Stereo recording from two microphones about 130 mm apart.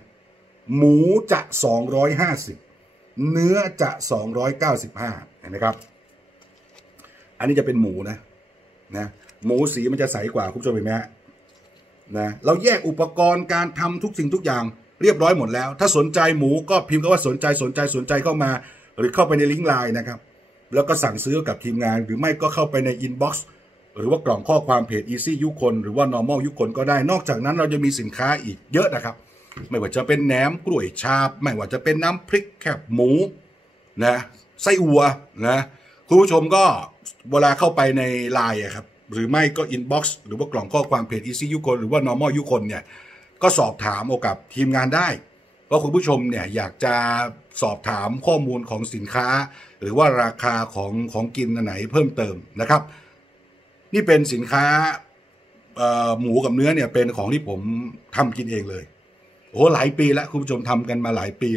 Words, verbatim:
หมูจะสองร้อยห้าสิบเนื้อจะสองร้อยเก้าสิบห้าเห็นไหมครับอันนี้จะเป็นหมูนะนะหมูสีมันจะใสกว่าคุณผู้ชมเห็นไหมฮะนะเราแยกอุปกรณ์การทำทุกสิ่งทุกอย่างเรียบร้อยหมดแล้วถ้าสนใจหมูก็พิมพ์คำว่าสนใจสนใจสนใจเข้ามาหรือเข้าไปในลิงก์ไลน์นะครับแล้วก็สั่งซื้อกับทีมงานหรือไม่ก็เข้าไปในอินบ็อกซ์หรือว่ากล่องข้อความเพจ Easy ยุคนหรือว่า Normal ยุคนก็ได้นอกจากนั้นเราจะมีสินค้าอีกเยอะนะครับไม่ว่าจะเป็นแหนมกล้วยชาบไม่ว่าจะเป็นน้ำพริกแคบหมูนะไส้อั่วนะคุณผู้ชมก็เวลาเข้าไปในไลน์ครับหรือไม่ก็อินบ็อกซ์หรือว่ากล่องข้อความเพจ Easy ยุคนหรือว่า Normal ยุคนเนี่ยก็สอบถามเอากับทีมงานได้ว่าคุณผู้ชมเนี่ยอยากจะสอบถามข้อมูลของสินค้าหรือว่าราคาของของกินอันไหนเพิ่มเติมนะครับนี่เป็นสินค้าหมูกับเนื้อเนี่ยเป็นของที่ผมทำกินเองเลยโอ้หลายปีแล้วคุณผู้ชมทำกันมาหลายปี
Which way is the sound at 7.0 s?
15° right (ahead or behind).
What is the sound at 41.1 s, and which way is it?
Speech, 5° left (ahead or behind).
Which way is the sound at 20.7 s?
20° right (ahead or behind).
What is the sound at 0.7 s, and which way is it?
Speech, 20° right (ahead or behind).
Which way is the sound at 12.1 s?
15° right (ahead or behind).